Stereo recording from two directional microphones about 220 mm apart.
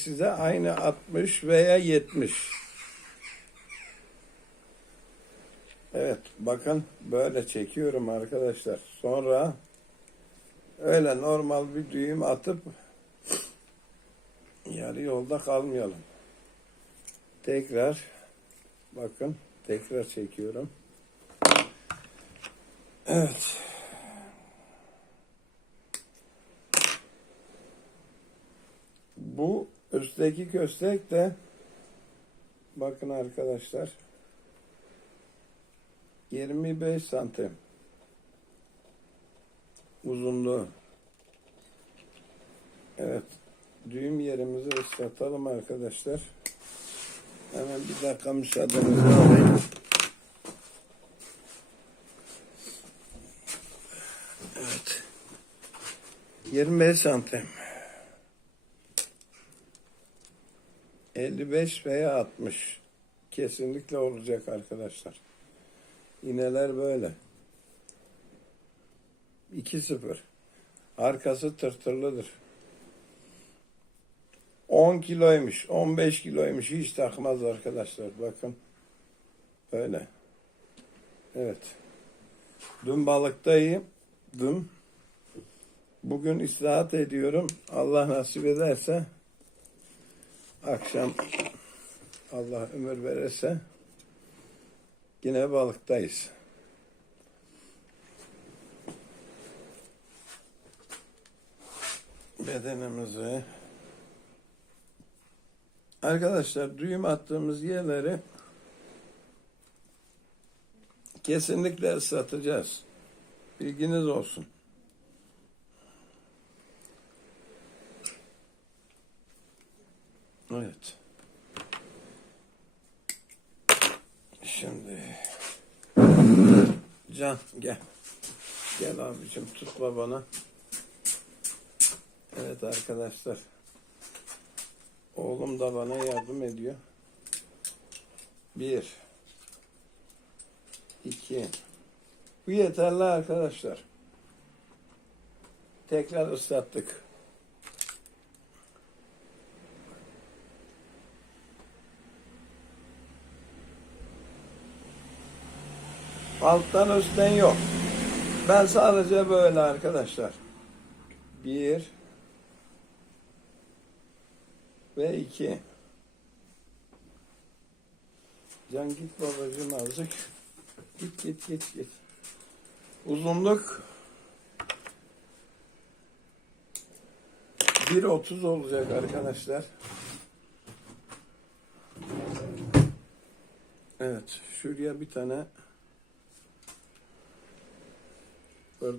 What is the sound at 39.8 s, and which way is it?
Speech, 10° left (ahead or behind).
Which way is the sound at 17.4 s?
10° left (ahead or behind).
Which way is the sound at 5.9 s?
10° left (ahead or behind).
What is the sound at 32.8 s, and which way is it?
Speech, 5° left (ahead or behind).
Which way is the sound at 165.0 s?
Centre (ahead or behind).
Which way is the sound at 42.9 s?
10° left (ahead or behind).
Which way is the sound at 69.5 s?
5° left (ahead or behind).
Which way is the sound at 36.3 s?
10° left (ahead or behind).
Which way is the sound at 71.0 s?
5° left (ahead or behind).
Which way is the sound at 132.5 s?
10° left (ahead or behind).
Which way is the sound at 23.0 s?
10° left (ahead or behind).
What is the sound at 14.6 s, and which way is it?
Speech, 10° left (ahead or behind).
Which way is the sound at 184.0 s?
10° right (ahead or behind).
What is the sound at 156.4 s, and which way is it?
A man's voice, 5° right (ahead or behind).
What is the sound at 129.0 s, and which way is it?
Speech, 5° left (ahead or behind).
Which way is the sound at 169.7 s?
5° right (ahead or behind).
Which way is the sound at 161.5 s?
Centre (ahead or behind).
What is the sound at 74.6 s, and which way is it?
Speech, 5° left (ahead or behind).